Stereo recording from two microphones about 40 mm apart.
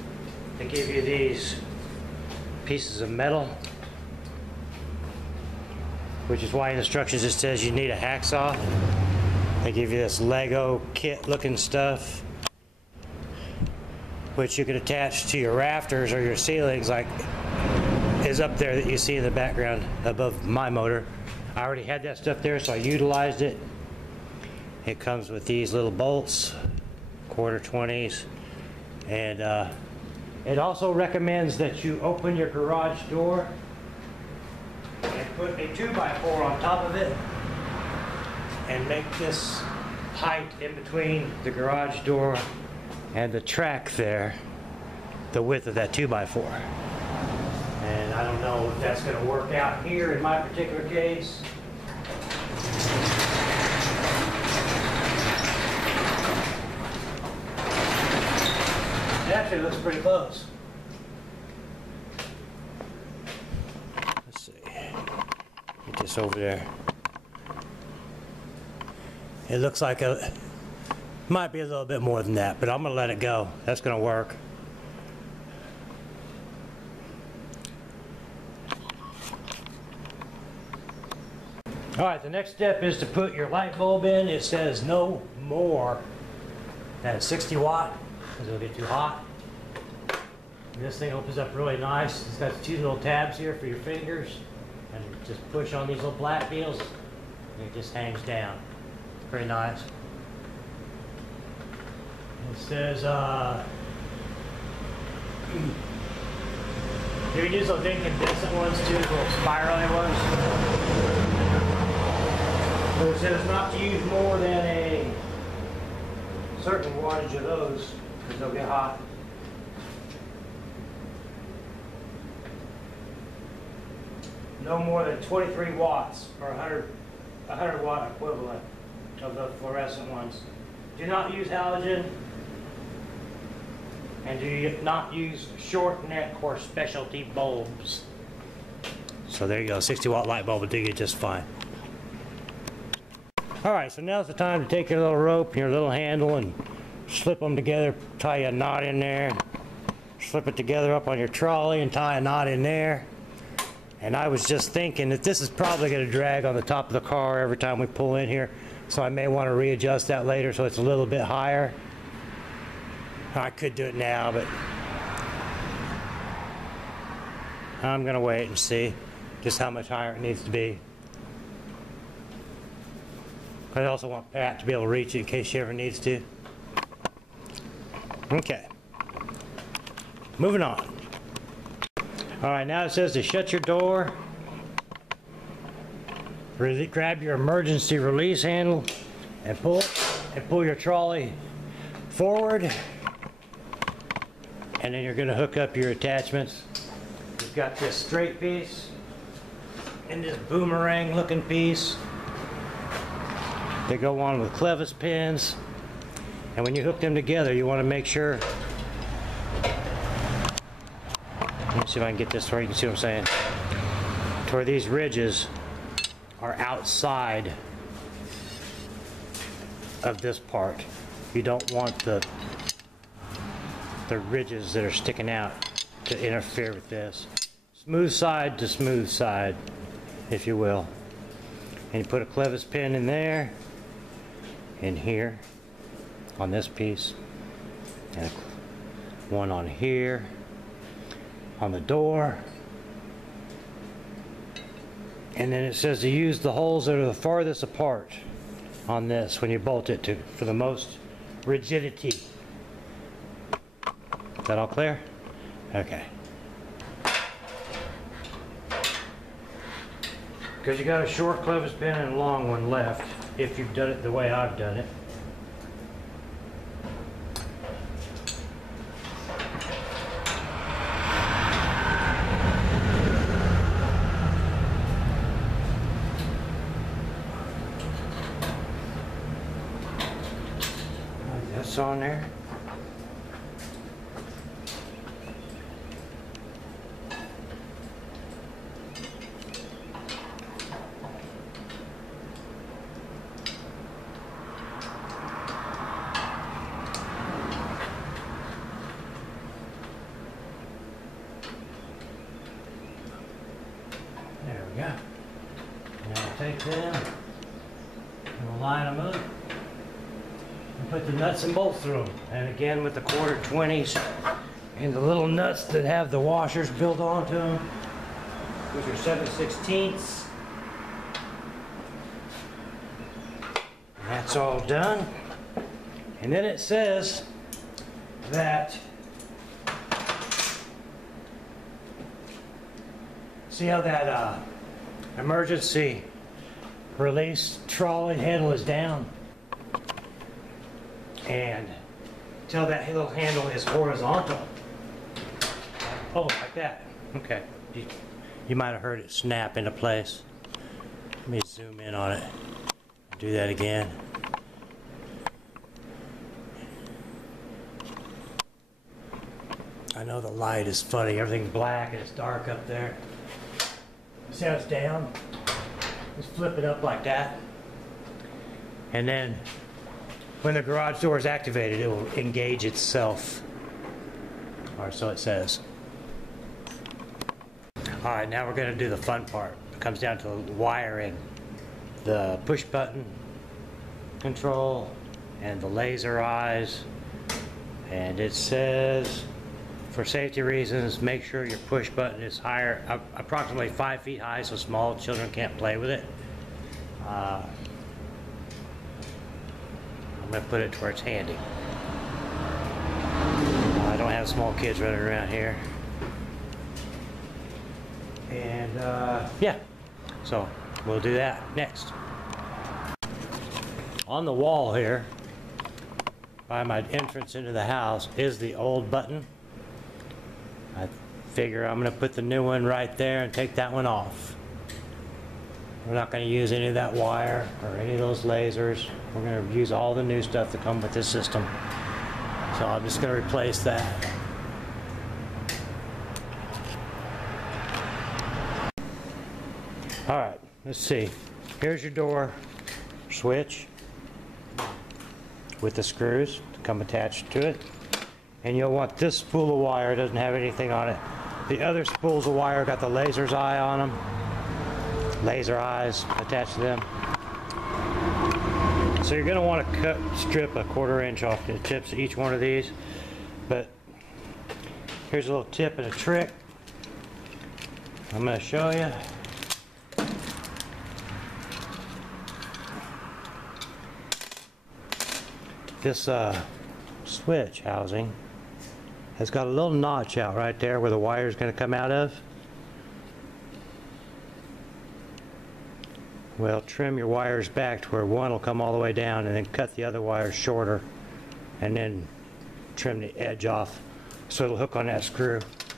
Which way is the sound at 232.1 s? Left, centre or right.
Centre.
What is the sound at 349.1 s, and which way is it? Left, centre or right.
Speech, centre.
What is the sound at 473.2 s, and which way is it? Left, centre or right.
Coin, centre.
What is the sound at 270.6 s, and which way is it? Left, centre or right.
Vehicle, centre.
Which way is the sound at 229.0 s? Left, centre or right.
Right.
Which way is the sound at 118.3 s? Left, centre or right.
Centre.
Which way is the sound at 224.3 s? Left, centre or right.
Right.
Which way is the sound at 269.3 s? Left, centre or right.
Centre.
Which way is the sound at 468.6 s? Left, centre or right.
Centre.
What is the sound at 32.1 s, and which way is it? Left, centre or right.
A man's voice, centre.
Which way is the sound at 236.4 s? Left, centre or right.
Right.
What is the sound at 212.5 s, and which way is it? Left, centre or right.
Speech, centre.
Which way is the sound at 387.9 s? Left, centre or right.
Centre.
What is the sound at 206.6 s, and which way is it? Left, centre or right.
Speech, centre.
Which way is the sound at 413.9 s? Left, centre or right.
Centre.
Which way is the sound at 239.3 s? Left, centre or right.
Right.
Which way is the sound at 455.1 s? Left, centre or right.
Centre.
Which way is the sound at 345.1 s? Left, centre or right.
Centre.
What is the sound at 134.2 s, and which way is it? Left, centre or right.
Speech, centre.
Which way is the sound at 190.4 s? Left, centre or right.
Right.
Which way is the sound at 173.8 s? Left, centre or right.
Centre.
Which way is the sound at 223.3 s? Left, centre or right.
Centre.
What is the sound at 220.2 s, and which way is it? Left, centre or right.
Speech, right.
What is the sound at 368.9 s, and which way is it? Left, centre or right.
A man's voice, left.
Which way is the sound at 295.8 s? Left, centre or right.
Centre.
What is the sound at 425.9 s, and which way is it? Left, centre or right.
Speech, centre.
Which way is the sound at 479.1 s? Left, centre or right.
Centre.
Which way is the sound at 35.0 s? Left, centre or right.
Centre.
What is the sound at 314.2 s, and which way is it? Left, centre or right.
Bow-wow, centre.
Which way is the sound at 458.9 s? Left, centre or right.
Right.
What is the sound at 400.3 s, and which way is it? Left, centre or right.
Speech, centre.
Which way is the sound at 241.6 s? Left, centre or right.
Right.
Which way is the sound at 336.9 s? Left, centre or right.
Right.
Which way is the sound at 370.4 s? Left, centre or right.
Left.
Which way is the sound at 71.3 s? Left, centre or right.
Centre.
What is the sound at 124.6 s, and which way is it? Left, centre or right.
Speech, centre.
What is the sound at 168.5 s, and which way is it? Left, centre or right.
Speech, centre.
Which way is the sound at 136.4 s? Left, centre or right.
Right.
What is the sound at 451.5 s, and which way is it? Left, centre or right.
A man's voice, right.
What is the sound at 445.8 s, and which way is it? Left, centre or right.
Speech, centre.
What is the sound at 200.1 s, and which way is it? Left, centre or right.
Speech, centre.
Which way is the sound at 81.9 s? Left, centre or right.
Centre.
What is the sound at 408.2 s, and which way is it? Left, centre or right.
Speech, centre.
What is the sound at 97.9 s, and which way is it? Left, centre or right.
Speech, centre.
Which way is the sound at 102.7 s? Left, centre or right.
Centre.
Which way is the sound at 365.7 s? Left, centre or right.
Centre.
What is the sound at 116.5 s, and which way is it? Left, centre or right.
A man's voice, centre.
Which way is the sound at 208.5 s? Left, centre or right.
Centre.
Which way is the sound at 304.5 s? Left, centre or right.
Centre.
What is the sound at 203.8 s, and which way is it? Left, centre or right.
Speech, centre.